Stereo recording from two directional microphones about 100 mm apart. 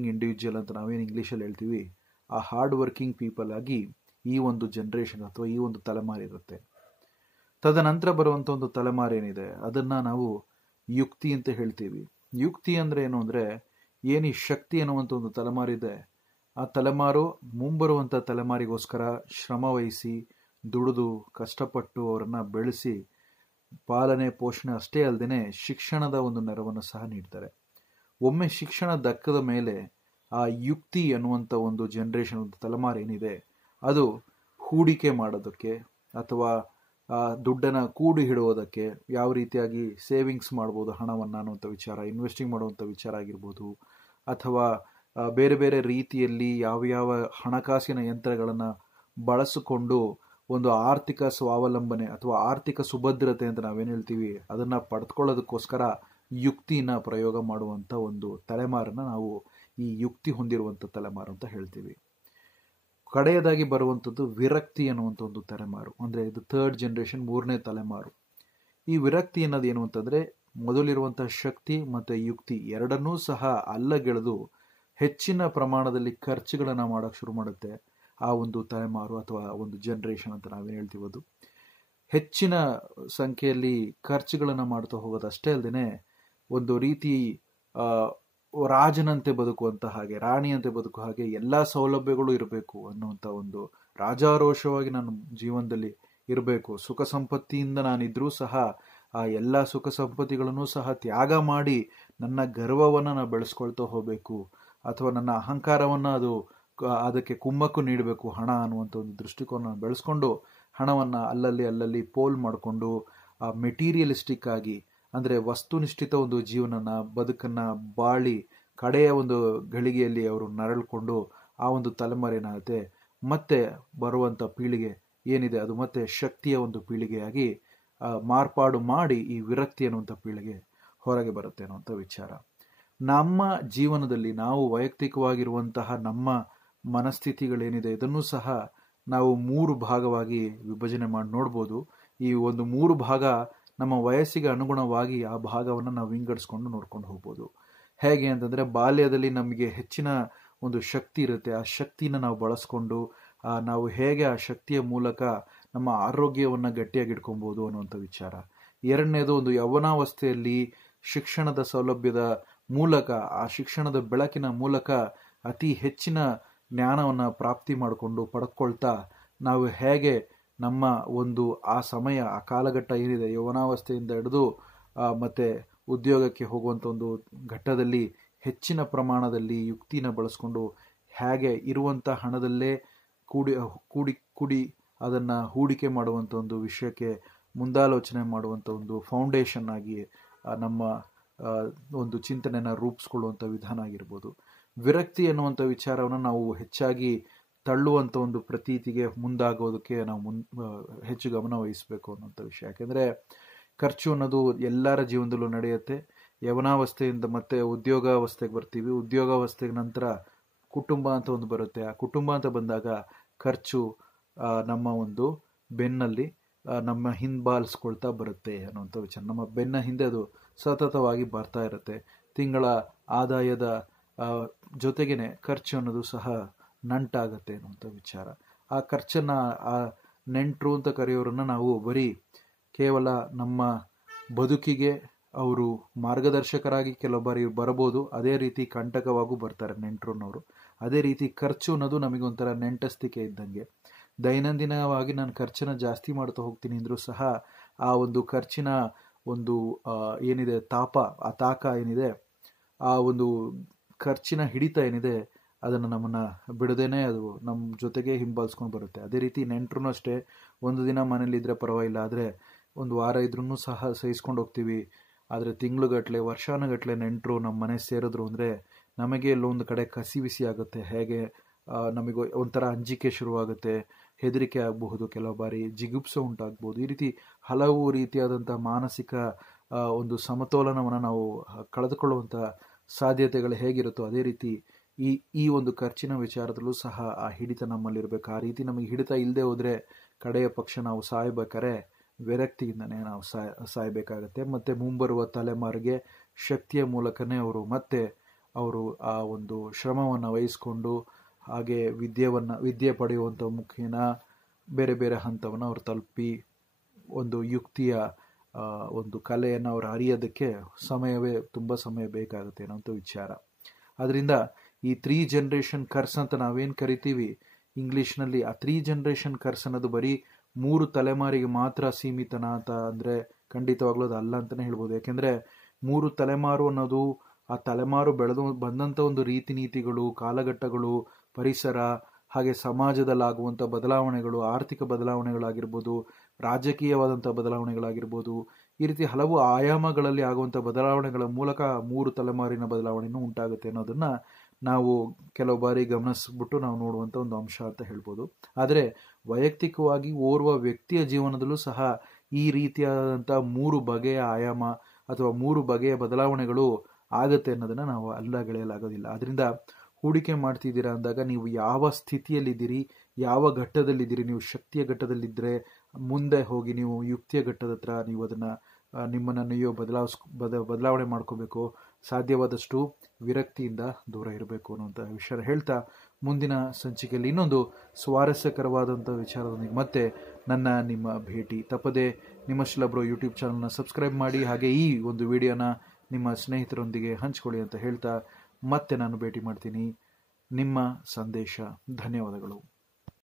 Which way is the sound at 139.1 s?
30° right (ahead or behind).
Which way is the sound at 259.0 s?
30° right (ahead or behind).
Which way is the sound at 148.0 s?
35° right (ahead or behind).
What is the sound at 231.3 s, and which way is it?
Speech, 30° right (ahead or behind).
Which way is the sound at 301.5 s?
30° right (ahead or behind).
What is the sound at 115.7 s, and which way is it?
Speech, 30° right (ahead or behind).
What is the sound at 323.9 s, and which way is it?
Speech, 35° right (ahead or behind).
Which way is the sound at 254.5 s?
30° right (ahead or behind).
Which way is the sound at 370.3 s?
25° right (ahead or behind).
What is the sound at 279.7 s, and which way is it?
Speech, 15° right (ahead or behind).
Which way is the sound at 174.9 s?
20° right (ahead or behind).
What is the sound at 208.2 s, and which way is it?
Speech, 10° right (ahead or behind).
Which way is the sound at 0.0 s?
25° right (ahead or behind).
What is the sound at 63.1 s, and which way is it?
Speech, 30° right (ahead or behind).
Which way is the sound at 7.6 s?
20° right (ahead or behind).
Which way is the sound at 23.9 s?
30° right (ahead or behind).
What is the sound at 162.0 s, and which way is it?
Speech, 20° right (ahead or behind).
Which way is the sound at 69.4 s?
30° right (ahead or behind).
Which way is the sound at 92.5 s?
30° right (ahead or behind).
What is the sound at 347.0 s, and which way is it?
Speech, 30° right (ahead or behind).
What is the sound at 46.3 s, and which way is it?
Speech, 15° right (ahead or behind).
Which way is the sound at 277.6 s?
30° right (ahead or behind).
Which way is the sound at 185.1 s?
30° right (ahead or behind).